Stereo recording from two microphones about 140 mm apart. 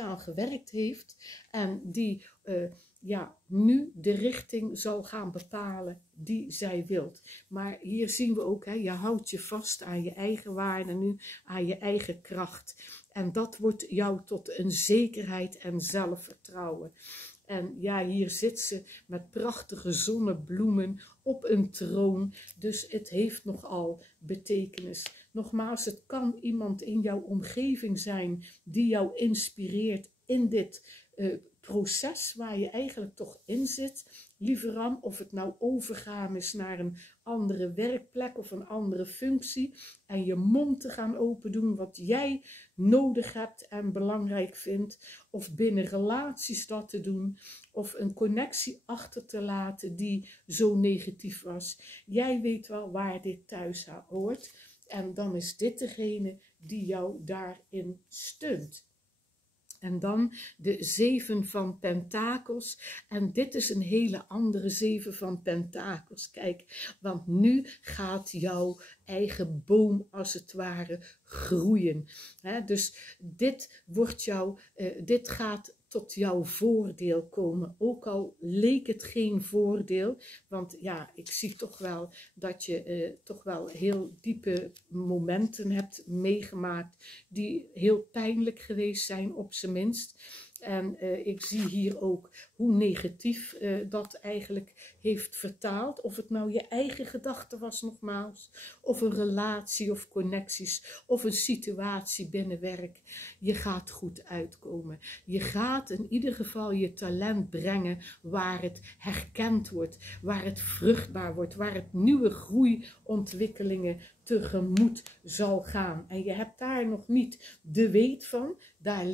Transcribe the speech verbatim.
aan gewerkt heeft en die uh, ja, nu de richting zal gaan bepalen die zij wilt. Maar hier zien we ook, hè, je houdt je vast aan je eigen waarde nu, aan je eigen kracht. En dat wordt jou tot een zekerheid en zelfvertrouwen. En ja, hier zit ze met prachtige zonnebloemen op een troon. Dus het heeft nogal betekenis. Nogmaals, het kan iemand in jouw omgeving zijn die jou inspireert in dit uh, proces waar je eigenlijk toch in zit, lieve Ram. Of het nou overgaan is naar een andere werkplek of een andere functie. En je mond te gaan open doen wat jij nodig hebt en belangrijk vindt. Of binnen relaties dat te doen. Of een connectie achter te laten die zo negatief was. Jij weet wel waar dit thuis hoort. En dan is dit degene die jou daarin steunt. En dan de zeven van pentakels. En dit is een hele andere zeven van pentakels. Kijk, want nu gaat jouw eigen boom als het ware groeien. He, dus dit, wordt jou, uh, dit gaat tot jouw voordeel komen. Ook al leek het geen voordeel. Want ja, ik zie toch wel dat je uh, toch wel heel diepe momenten hebt meegemaakt. Die heel pijnlijk geweest zijn op zijn minst. En uh, ik zie hier ook hoe negatief uh, dat eigenlijk heeft vertaald. Of het nou je eigen gedachte was nogmaals. Of een relatie of connecties. Of een situatie binnen werk. Je gaat goed uitkomen. Je gaat in ieder geval je talent brengen waar het herkend wordt. Waar het vruchtbaar wordt. Waar het nieuwe groeiontwikkelingen tegemoet zal gaan. En je hebt daar nog niet de weet van. Daar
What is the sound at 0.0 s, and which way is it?
Speech, 25° left (ahead or behind).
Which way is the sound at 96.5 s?
40° left (ahead or behind).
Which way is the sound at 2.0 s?
15° left (ahead or behind).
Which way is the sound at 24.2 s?
15° left (ahead or behind).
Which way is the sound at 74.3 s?
10° left (ahead or behind).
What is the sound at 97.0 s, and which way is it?
Speech, 15° left (ahead or behind).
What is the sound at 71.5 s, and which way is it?
Speech, 10° left (ahead or behind).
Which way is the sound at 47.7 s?
20° left (ahead or behind).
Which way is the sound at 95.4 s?
15° left (ahead or behind).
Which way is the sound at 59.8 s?
15° left (ahead or behind).